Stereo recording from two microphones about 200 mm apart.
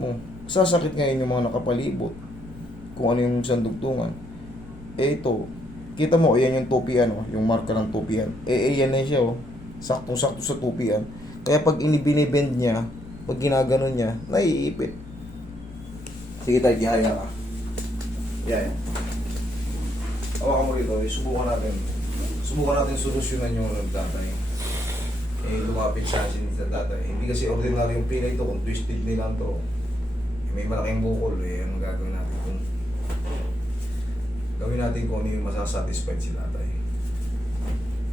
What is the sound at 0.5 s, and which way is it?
A man's voice, 25° left (ahead or behind).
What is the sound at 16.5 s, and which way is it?
Speech, 15° left (ahead or behind).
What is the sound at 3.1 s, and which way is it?
A man's voice, 25° left (ahead or behind).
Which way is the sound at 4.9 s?
25° left (ahead or behind).